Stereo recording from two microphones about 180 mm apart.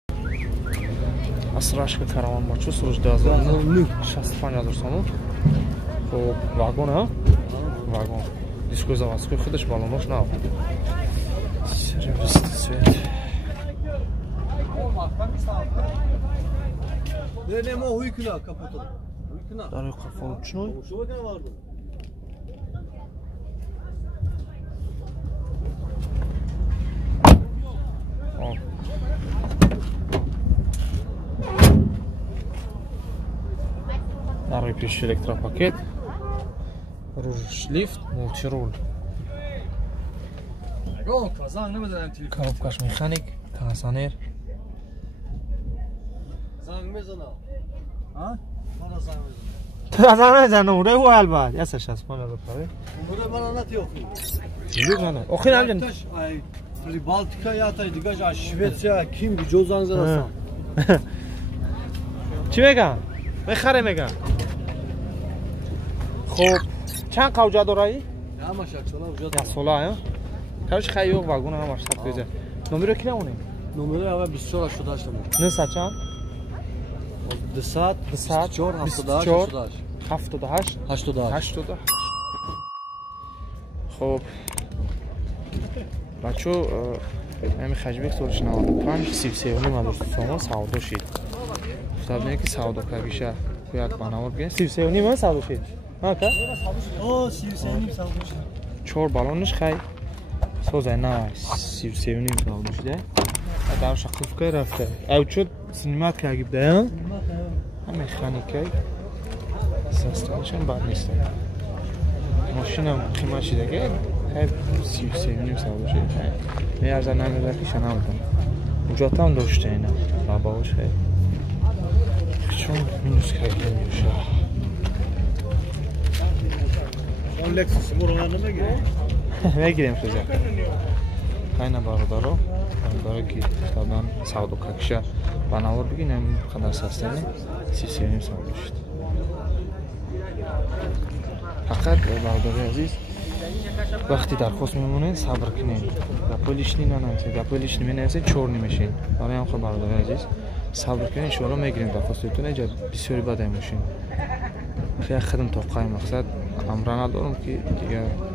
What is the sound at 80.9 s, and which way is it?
Speech, 35° right (ahead or behind).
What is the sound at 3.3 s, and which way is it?
Speech, 65° right (ahead or behind).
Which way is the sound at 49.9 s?
20° right (ahead or behind).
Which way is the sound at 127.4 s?
55° left (ahead or behind).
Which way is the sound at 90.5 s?
Centre (ahead or behind).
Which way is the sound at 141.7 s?
5° right (ahead or behind).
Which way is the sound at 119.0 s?
15° right (ahead or behind).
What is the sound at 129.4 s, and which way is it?
Speech, 10° right (ahead or behind).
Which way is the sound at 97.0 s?
35° left (ahead or behind).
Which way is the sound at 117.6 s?
15° right (ahead or behind).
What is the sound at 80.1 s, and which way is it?
Speech, 15° right (ahead or behind).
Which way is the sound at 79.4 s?
30° right (ahead or behind).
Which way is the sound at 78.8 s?
15° right (ahead or behind).